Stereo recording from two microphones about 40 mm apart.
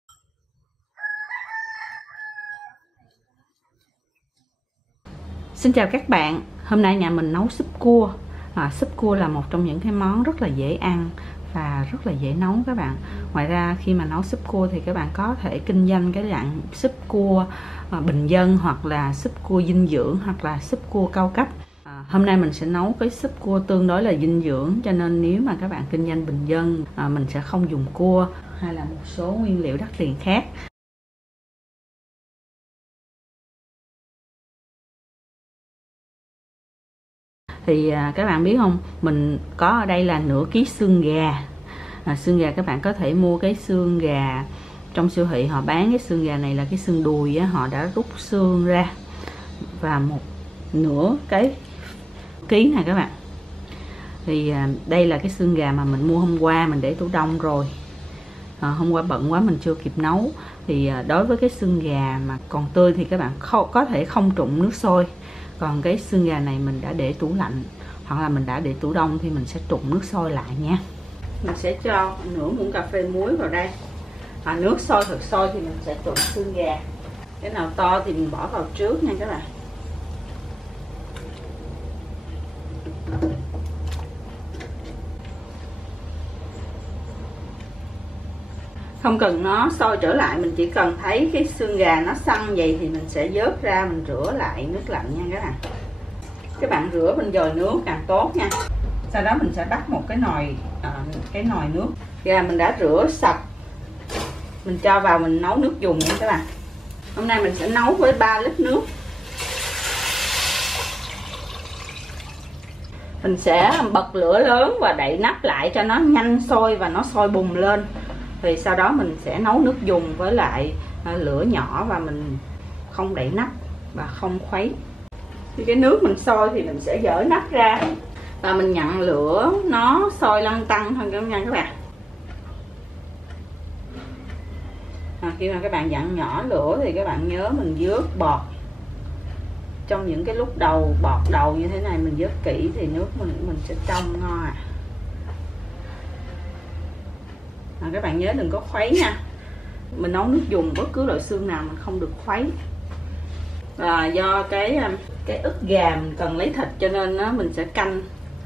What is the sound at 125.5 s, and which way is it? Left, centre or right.
Speech, right.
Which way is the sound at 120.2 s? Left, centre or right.
Right.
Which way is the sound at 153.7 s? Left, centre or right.
Right.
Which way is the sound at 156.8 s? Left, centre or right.
Right.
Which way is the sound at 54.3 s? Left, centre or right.
Centre.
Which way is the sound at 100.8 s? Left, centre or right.
Centre.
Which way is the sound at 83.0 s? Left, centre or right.
Centre.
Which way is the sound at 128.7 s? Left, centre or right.
Right.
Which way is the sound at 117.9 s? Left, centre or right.
Centre.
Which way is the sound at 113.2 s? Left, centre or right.
Right.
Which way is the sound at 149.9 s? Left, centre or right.
Right.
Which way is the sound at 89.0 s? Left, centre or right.
Right.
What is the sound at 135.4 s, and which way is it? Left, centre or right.
A woman's voice, centre.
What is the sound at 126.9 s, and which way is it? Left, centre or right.
A woman's voice, centre.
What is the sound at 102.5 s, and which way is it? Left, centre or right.
Speech, right.